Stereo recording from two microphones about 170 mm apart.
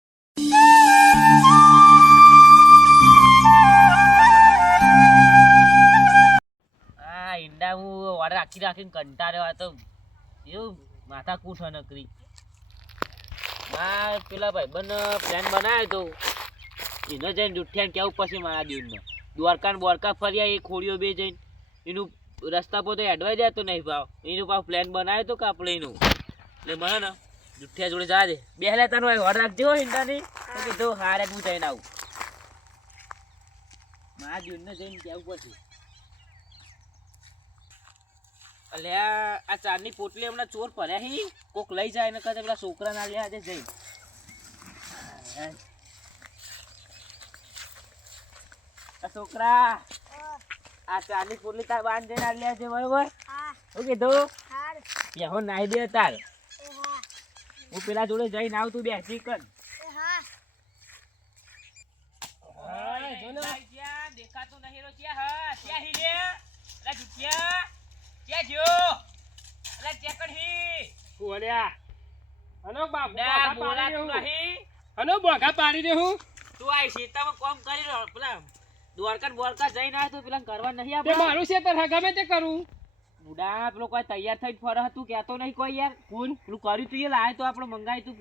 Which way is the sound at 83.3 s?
15° right (ahead or behind).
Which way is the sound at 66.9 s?
15° right (ahead or behind).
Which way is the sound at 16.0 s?
5° left (ahead or behind).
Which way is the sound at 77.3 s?
10° right (ahead or behind).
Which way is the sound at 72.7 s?
Centre (ahead or behind).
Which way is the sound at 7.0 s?
Centre (ahead or behind).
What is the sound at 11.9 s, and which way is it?
Vehicle, 5° right (ahead or behind).